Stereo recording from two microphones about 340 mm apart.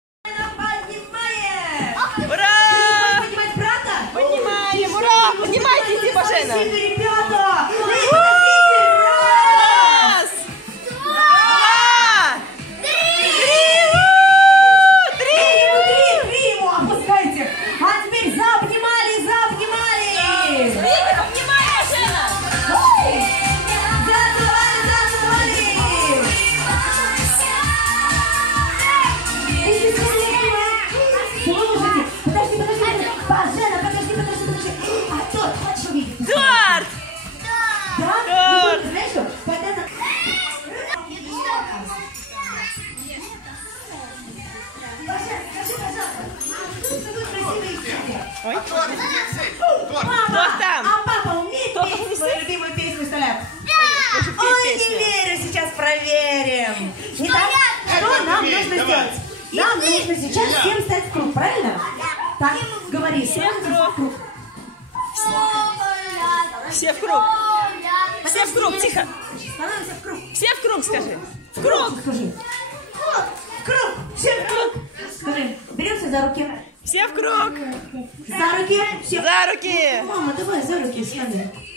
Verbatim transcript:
Ура! Поднимать брата? Поднимаем! Ура! Поднимайте, Машина! Ребята! Раз! Два! Три! Три! Три его опускайте! А теперь заобнимали, заобнимали! Обнимай, Машина! Задували, задували! Подожди, подожди, Бажена, подожди, подожди, подожди. А тот, хочешь увидеть? Торт! Да? Торт! Знаешь что? Когда-то... Бажена, скажи, пожалуйста, а тут такой красивый история. Ой, торт, торт там. А папа умеет петь свою любимую песню «Столяп»? Да! Ой, не верю, сейчас проверим. Итак, что нам нужно сделать? Нам нужно сейчас всем стать в круг, правильно? Так, говори, всем в круг. Все в круг. Все в круг, тихо. Становимся в круг. Все в круг, скажи. В круг. Скажи. Круг. Круг. Все в круг. Скажи, беремся за руки. Все в круг. За руки. За руки. Мама, давай за руки, сами.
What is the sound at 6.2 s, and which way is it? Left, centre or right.
Chatter, centre.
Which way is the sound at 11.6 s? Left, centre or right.
Centre.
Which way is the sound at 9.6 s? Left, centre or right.
Centre.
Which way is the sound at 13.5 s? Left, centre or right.
Centre.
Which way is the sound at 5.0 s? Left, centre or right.
Centre.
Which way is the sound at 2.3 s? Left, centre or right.
Centre.